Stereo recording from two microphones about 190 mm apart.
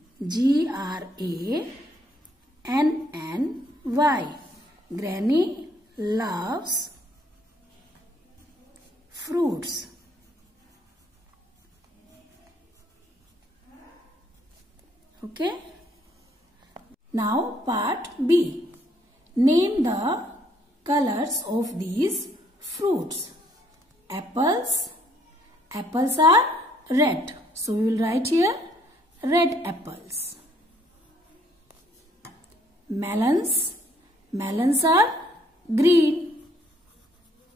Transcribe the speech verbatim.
G R A N N Y. Granny loves fruits. Okay. Now part B. Name the colors of these fruits. Apples. Apples are red. So we will write here red apples. Melons. Melons are green.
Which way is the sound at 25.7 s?
20° right (ahead or behind).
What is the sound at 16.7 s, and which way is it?
A woman's voice, 20° right (ahead or behind).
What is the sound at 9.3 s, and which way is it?
A woman's voice, 20° right (ahead or behind).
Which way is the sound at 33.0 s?
10° right (ahead or behind).